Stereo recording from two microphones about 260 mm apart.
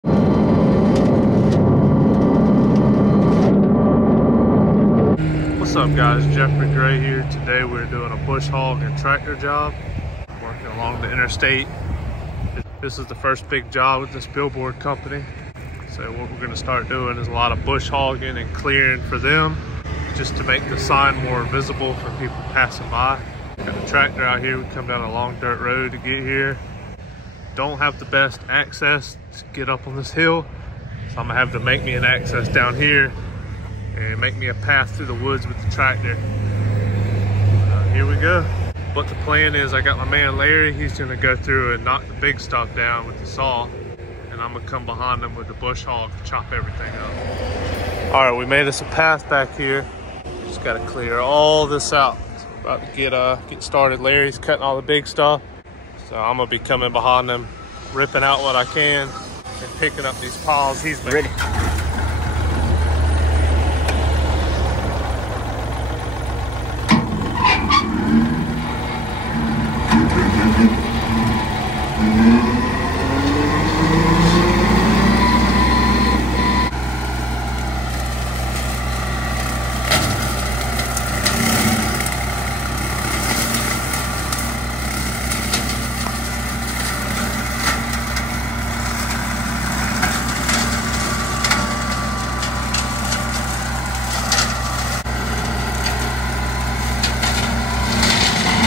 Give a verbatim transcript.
What's up guys, Jeffrey Gray here. Today we're doing a bush hog and tractor job, working along the interstate. This is the first big job with this billboard company. So what we're gonna start doing is a lot of bush hogging and clearing for them, just to make the sign more visible for people passing by. Got a tractor out here. We come down a long dirt road to get here. Don't have the best access to get up on this hill, so I'm gonna have to make me an access down here and make me a path through the woods with the tractor. Uh, here we go. But the plan is, I got my man Larry. He's gonna go through and knock the big stuff down with the saw, and I'm gonna come behind him with the bush hog to chop everything up. All right, we made us a path back here. Just gotta clear all this out. So we're about to get uh get started. Larry's cutting all the big stuff, so I'm gonna be coming behind him, ripping out what I can and picking up these piles he's making. Ready.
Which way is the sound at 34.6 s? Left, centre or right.
Centre.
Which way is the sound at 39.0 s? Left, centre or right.
Centre.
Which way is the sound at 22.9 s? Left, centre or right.
Centre.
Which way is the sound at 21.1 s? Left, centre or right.
Left.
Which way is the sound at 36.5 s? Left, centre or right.
Left.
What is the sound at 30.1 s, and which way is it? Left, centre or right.
Speech, centre.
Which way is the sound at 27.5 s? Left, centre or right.
Centre.